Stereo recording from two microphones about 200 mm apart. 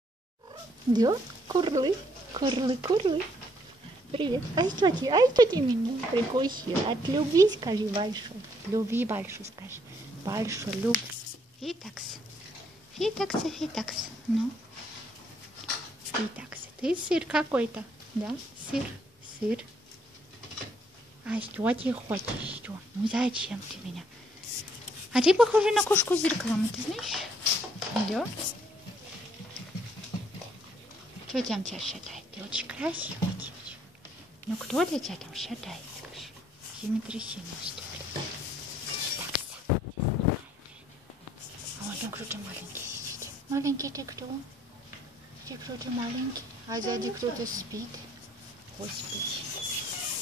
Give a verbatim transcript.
Идет? Курлы, курлы, курлы. Привет. Ай, что ты, ай, что ты меня прикусил? От любви скажи большой. Любви большой скажи. Большой, люб. Фитакс. Фитакс, фитакс. Ну. Фитакс. Ты сыр какой-то, да? Сыр, сыр. А что ты хочешь? Что? Ну зачем ты меня? А ты похожа на кошку из рекламы, ты знаешь? Да? Кто там тебя считает? Ты очень красивая девочка. Ну кто для тебя там считает, скажи? Землетрясение устроили. Так, так, а вот там кто-то маленький сидит. Маленький ты кто? Ты кто-то маленький, а сзади кто-то спит. Господи.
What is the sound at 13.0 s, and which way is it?
Speech, centre (ahead or behind).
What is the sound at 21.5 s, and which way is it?
A woman's voice, 10° right (ahead or behind).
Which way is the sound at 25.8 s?
10° left (ahead or behind).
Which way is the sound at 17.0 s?
5° right (ahead or behind).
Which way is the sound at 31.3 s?
Centre (ahead or behind).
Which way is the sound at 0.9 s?
20° right (ahead or behind).